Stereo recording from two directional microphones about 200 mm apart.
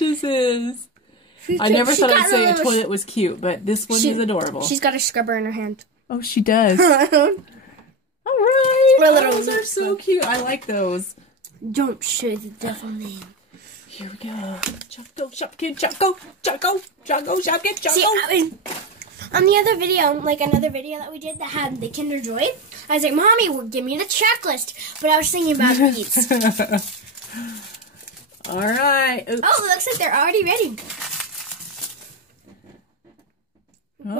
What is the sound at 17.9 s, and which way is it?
A woman's voice, 50° right (ahead or behind).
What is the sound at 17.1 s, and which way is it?
Speech, 40° left (ahead or behind).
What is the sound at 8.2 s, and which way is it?
Speech, 40° left (ahead or behind).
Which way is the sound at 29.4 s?
40° right (ahead or behind).